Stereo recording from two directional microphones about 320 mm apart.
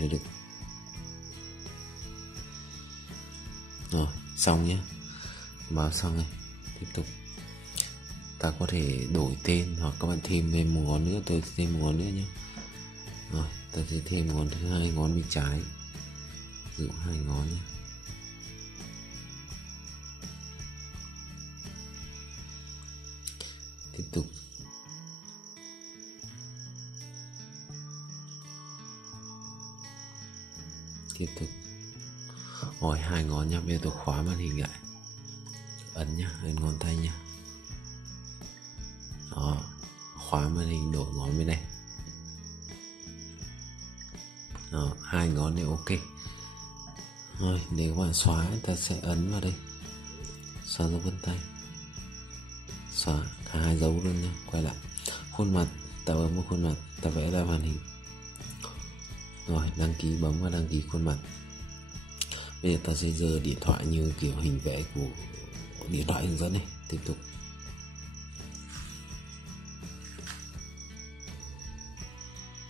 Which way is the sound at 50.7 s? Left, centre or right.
Centre.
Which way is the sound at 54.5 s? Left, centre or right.
Centre.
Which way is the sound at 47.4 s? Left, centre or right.
Centre.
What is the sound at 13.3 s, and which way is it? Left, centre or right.
Speech, centre.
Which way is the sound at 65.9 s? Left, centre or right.
Centre.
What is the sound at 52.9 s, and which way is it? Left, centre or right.
Speech, centre.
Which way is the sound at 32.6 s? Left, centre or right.
Centre.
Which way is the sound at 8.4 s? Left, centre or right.
Centre.